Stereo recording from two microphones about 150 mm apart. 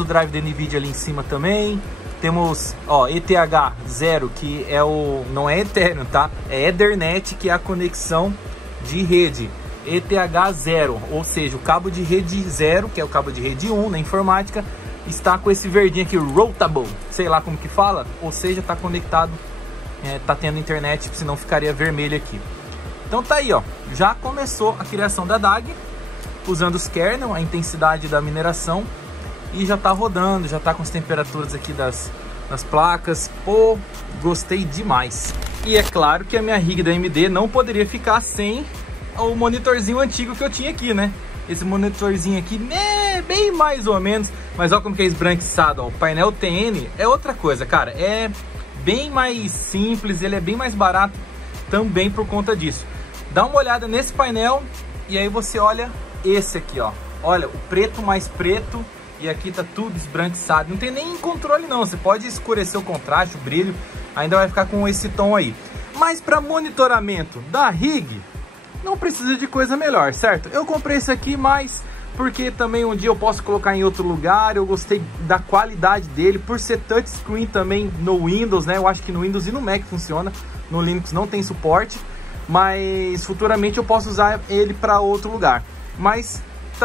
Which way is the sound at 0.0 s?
15° right (ahead or behind).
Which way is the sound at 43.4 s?
10° right (ahead or behind).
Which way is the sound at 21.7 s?
15° right (ahead or behind).